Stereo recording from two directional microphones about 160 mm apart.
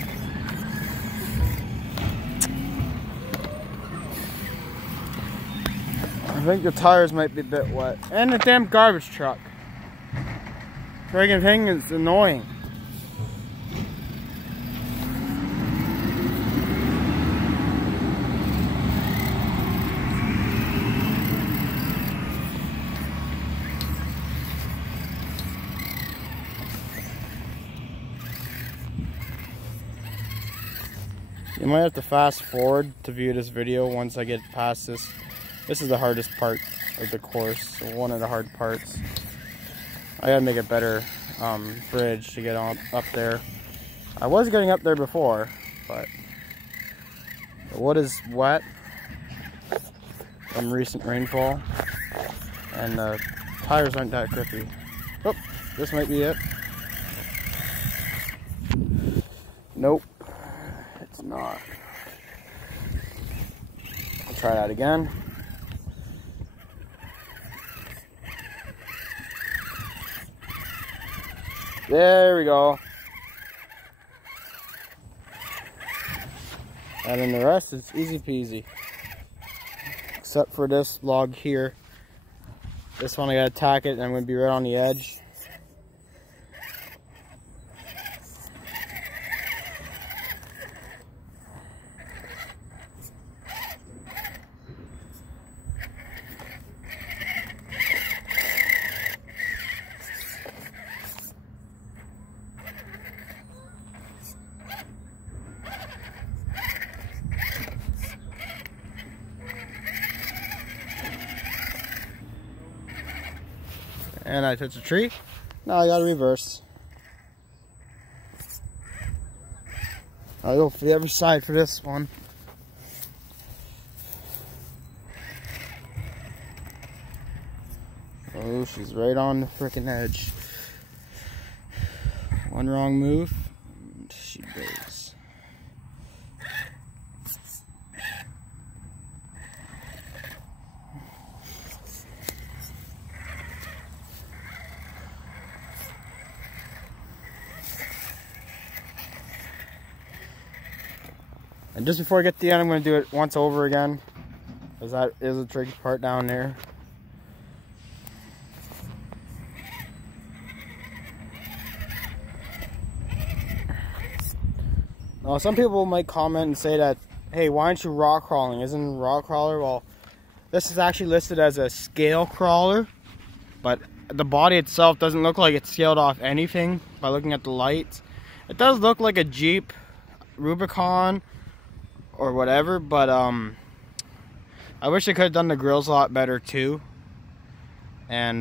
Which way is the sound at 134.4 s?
25° right (ahead or behind).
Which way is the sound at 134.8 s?
45° right (ahead or behind).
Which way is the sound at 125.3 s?
Centre (ahead or behind).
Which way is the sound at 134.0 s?
45° right (ahead or behind).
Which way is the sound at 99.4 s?
90° right.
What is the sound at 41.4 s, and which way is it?
Speech, 20° right (ahead or behind).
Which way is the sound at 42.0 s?
45° right (ahead or behind).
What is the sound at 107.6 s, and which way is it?
Zipper, centre (ahead or behind).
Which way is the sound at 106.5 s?
20° right (ahead or behind).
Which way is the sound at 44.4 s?
30° right (ahead or behind).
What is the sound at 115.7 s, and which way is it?
Speech, 30° right (ahead or behind).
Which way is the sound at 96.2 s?
90° right.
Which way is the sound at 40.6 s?
Centre (ahead or behind).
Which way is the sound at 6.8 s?
Centre (ahead or behind).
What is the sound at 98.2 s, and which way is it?
Squeal, 10° right (ahead or behind).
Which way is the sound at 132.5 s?
45° right (ahead or behind).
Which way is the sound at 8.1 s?
15° right (ahead or behind).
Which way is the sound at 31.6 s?
45° right (ahead or behind).